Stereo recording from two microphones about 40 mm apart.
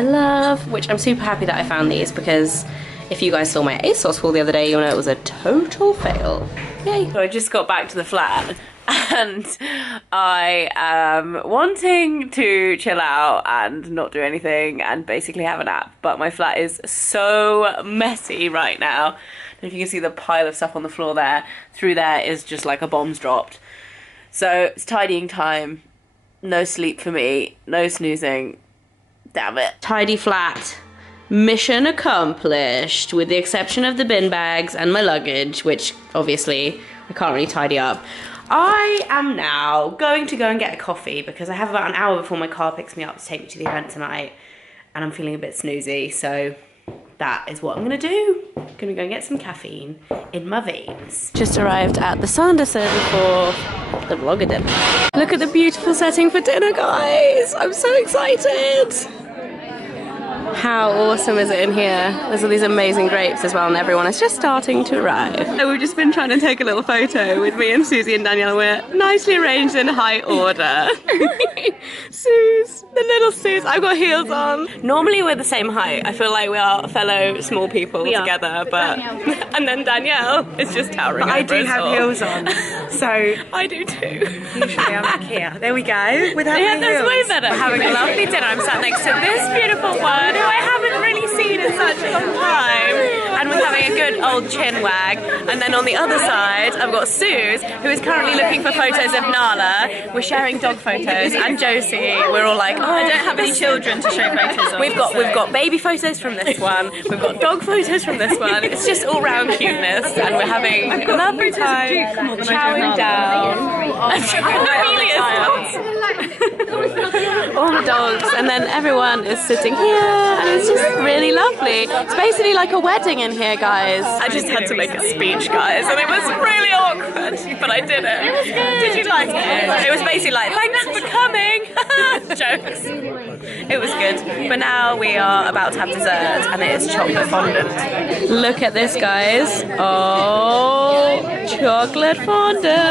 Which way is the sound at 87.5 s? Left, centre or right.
Centre.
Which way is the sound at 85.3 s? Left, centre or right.
Centre.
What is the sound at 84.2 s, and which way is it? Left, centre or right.
A woman's voice, centre.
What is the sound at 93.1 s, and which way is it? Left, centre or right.
Speech, centre.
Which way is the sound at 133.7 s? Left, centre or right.
Centre.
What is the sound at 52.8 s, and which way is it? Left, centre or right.
Speech, right.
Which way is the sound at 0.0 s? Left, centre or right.
Centre.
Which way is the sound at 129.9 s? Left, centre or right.
Centre.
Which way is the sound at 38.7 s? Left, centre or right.
Right.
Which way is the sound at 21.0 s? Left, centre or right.
Left.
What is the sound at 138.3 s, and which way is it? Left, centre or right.
Speech, centre.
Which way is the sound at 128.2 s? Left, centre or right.
Right.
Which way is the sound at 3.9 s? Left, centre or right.
Centre.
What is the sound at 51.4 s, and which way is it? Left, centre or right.
A woman's voice, centre.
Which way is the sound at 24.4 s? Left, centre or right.
Centre.